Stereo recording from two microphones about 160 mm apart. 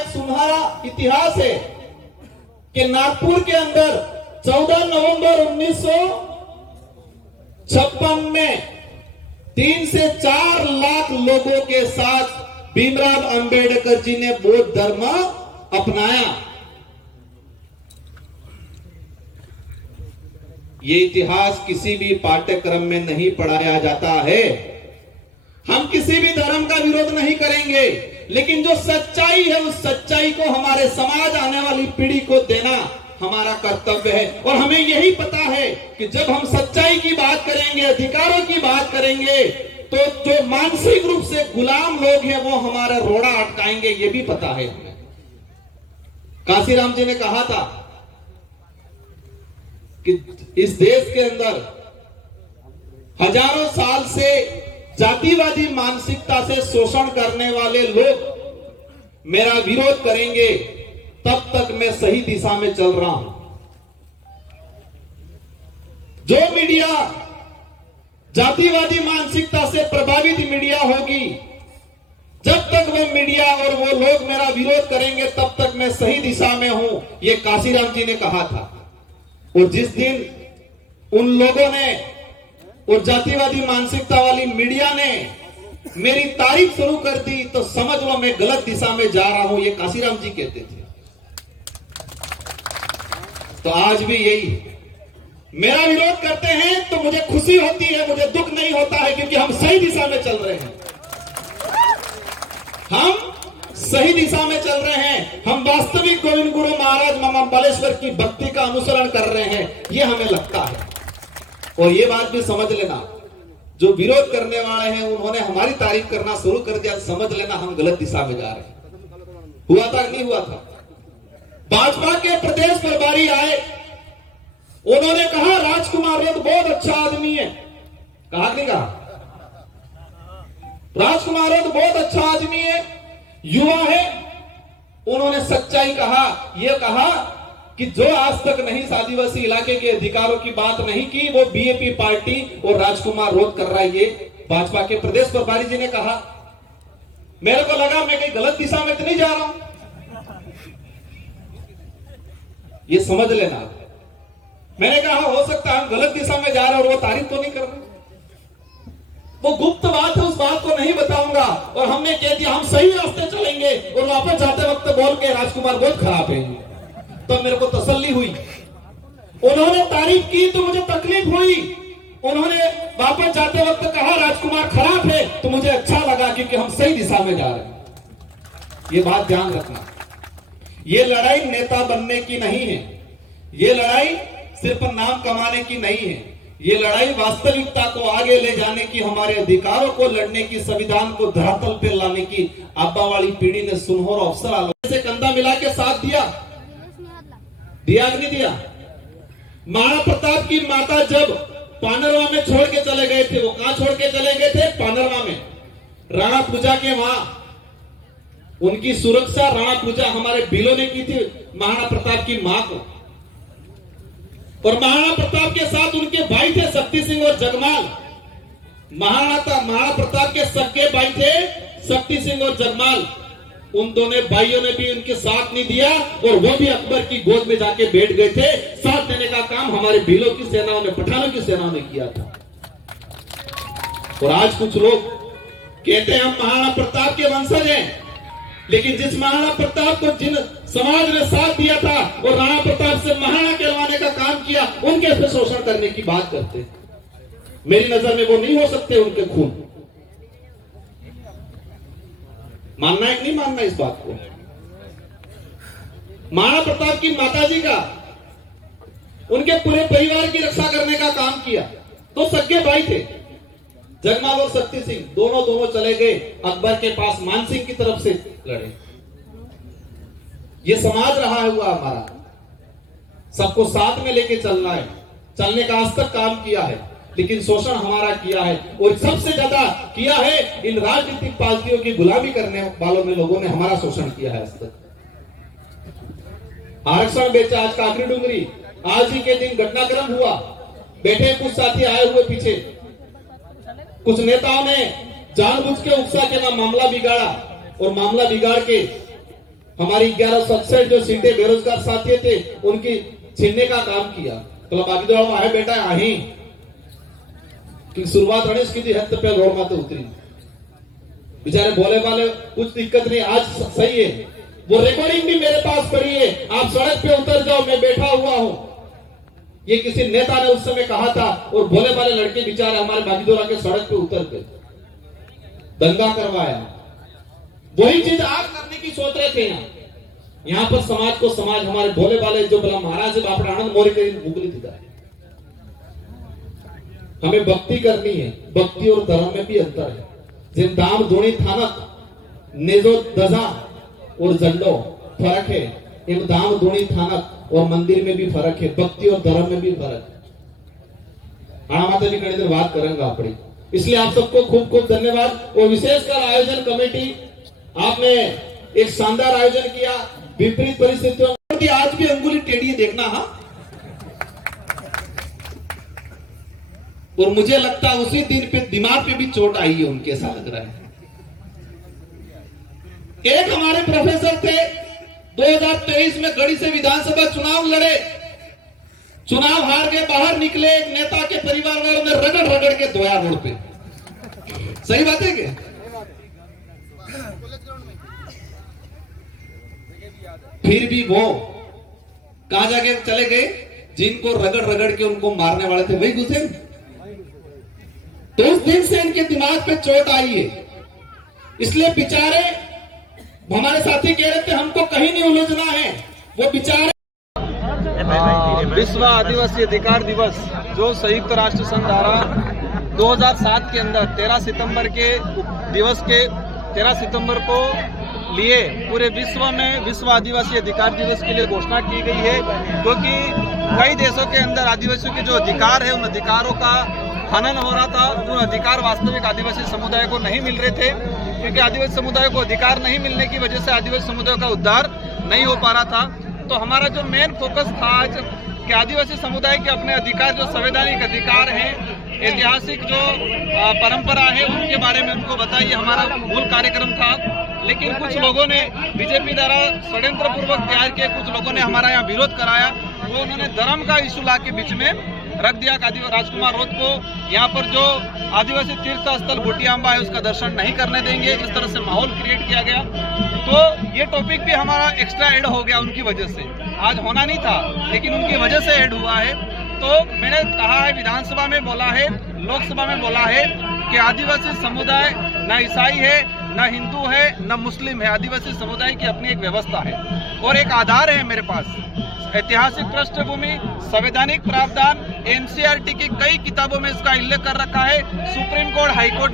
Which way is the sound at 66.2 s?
45° left (ahead or behind).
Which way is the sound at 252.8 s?
45° left (ahead or behind).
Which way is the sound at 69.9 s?
40° left (ahead or behind).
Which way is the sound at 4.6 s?
40° left (ahead or behind).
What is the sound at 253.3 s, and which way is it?
A man's voice, 40° left (ahead or behind).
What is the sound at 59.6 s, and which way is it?
Speech, 40° left (ahead or behind).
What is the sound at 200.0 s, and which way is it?
A man's voice, 40° left (ahead or behind).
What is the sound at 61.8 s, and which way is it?
A man's voice, 40° left (ahead or behind).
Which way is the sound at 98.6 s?
Centre (ahead or behind).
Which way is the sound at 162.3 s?
40° left (ahead or behind).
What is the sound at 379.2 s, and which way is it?
A man's voice, 30° left (ahead or behind).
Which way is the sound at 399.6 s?
35° left (ahead or behind).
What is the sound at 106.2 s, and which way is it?
A man's voice, 40° left (ahead or behind).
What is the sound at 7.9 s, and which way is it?
Speech, 20° left (ahead or behind).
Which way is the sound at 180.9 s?
50° left (ahead or behind).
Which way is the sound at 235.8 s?
40° left (ahead or behind).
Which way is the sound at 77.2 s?
50° left (ahead or behind).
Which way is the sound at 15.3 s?
40° left (ahead or behind).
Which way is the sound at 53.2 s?
40° left (ahead or behind).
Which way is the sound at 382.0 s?
35° left (ahead or behind).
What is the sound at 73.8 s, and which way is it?
Music, 40° left (ahead or behind).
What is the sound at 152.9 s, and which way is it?
Speech, 40° left (ahead or behind).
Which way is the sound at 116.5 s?
40° left (ahead or behind).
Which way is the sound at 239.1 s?
40° left (ahead or behind).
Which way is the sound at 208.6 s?
40° left (ahead or behind).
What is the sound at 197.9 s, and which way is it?
A man's voice, 45° left (ahead or behind).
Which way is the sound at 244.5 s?
40° left (ahead or behind).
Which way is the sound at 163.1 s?
40° left (ahead or behind).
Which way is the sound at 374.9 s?
40° left (ahead or behind).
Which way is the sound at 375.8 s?
40° left (ahead or behind).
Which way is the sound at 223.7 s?
40° left (ahead or behind).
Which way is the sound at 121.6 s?
45° left (ahead or behind).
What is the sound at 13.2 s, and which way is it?
Music, 40° left (ahead or behind).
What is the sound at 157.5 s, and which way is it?
Speech, 40° left (ahead or behind).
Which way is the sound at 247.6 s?
40° left (ahead or behind).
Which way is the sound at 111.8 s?
45° left (ahead or behind).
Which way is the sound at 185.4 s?
45° left (ahead or behind).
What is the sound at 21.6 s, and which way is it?
Music, 40° left (ahead or behind).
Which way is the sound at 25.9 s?
40° left (ahead or behind).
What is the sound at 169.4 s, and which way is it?
A man's voice, 45° left (ahead or behind).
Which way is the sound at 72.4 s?
40° left (ahead or behind).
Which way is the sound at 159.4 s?
40° left (ahead or behind).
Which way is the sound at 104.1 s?
40° left (ahead or behind).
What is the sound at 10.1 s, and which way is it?
Music, 40° left (ahead or behind).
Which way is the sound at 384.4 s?
40° left (ahead or behind).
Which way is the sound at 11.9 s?
40° left (ahead or behind).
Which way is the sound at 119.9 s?
40° left (ahead or behind).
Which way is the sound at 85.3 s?
Centre (ahead or behind).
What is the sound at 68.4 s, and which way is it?
Speech, 45° left (ahead or behind).